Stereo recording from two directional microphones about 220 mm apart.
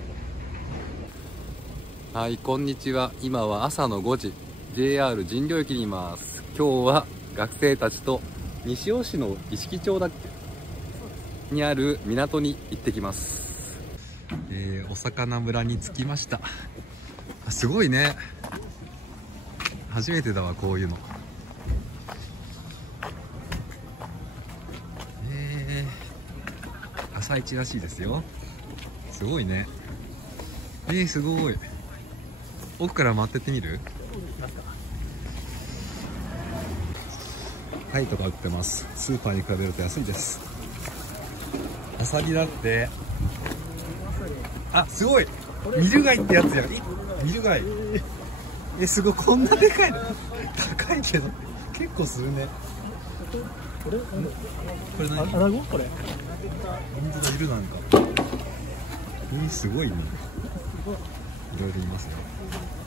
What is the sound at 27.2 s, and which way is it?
Speech, 15° right (ahead or behind).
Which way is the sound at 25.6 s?
15° right (ahead or behind).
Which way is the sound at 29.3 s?
15° right (ahead or behind).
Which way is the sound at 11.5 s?
5° right (ahead or behind).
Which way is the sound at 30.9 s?
15° right (ahead or behind).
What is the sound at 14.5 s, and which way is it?
Speech, 10° right (ahead or behind).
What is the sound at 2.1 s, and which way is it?
Speech, centre (ahead or behind).